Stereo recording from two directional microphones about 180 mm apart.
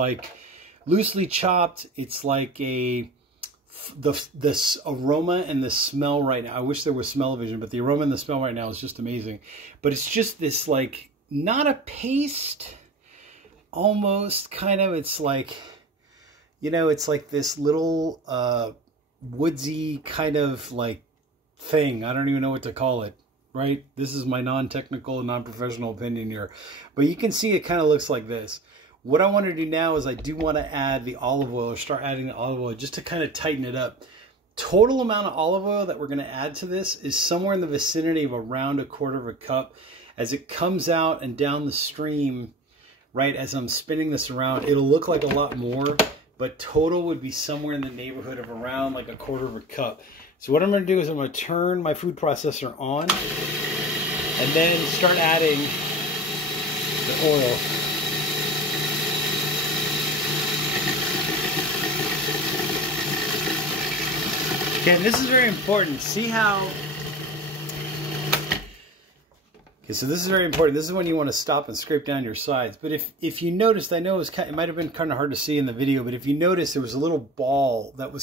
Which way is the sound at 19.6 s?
25° right (ahead or behind).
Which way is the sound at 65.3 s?
50° left (ahead or behind).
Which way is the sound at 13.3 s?
35° right (ahead or behind).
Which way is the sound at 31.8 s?
35° right (ahead or behind).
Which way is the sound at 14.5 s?
35° right (ahead or behind).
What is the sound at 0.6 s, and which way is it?
Speech, 35° right (ahead or behind).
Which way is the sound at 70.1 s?
25° right (ahead or behind).